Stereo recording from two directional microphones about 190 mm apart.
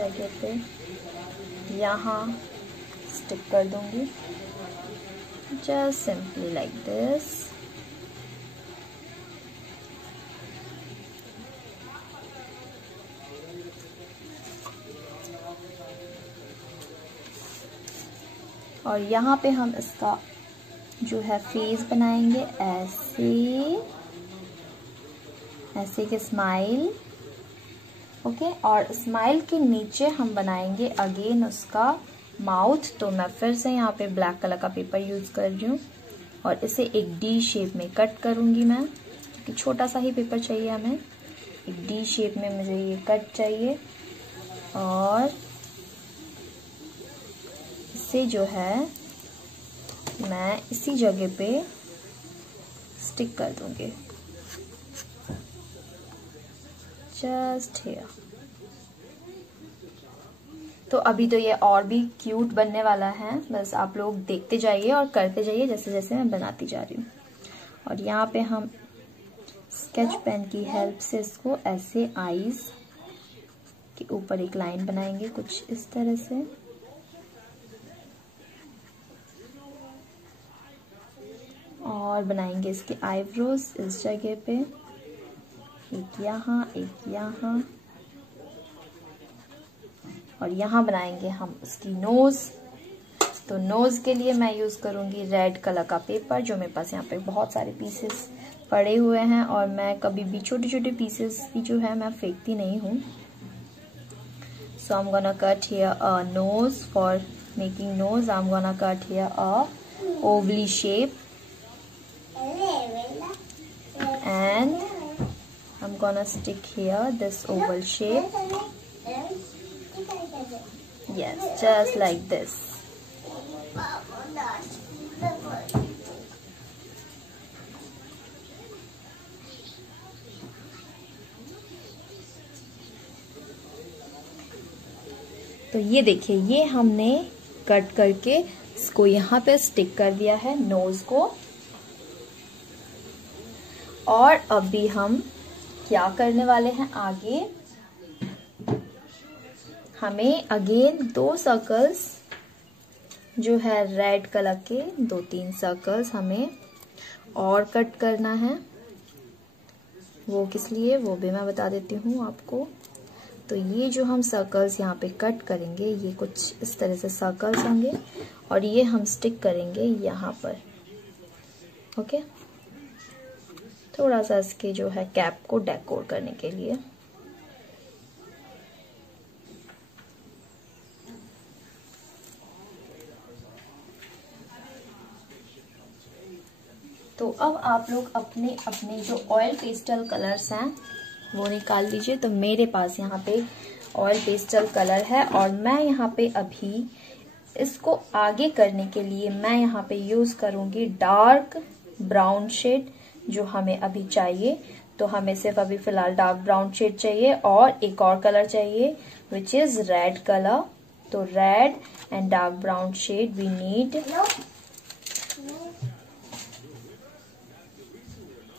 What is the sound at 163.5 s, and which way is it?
A woman's voice, 20° left (ahead or behind).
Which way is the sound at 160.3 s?
20° left (ahead or behind).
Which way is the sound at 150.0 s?
Centre (ahead or behind).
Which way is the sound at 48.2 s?
10° right (ahead or behind).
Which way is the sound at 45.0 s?
10° right (ahead or behind).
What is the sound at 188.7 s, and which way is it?
Speech, centre (ahead or behind).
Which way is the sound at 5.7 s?
5° right (ahead or behind).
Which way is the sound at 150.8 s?
20° left (ahead or behind).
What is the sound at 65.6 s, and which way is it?
A woman's voice, 10° right (ahead or behind).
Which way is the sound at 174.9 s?
5° left (ahead or behind).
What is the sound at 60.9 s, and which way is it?
A woman's voice, 10° right (ahead or behind).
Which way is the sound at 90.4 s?
10° right (ahead or behind).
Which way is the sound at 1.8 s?
5° right (ahead or behind).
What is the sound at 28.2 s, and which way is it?
A woman's voice, 20° right (ahead or behind).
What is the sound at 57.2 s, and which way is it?
A woman's voice, 10° right (ahead or behind).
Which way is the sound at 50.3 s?
10° right (ahead or behind).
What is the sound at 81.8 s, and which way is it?
A woman's voice, 20° right (ahead or behind).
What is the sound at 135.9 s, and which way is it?
A woman's voice, 40° left (ahead or behind).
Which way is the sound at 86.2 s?
10° right (ahead or behind).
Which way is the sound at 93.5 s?
10° right (ahead or behind).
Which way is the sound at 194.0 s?
15° left (ahead or behind).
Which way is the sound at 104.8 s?
10° right (ahead or behind).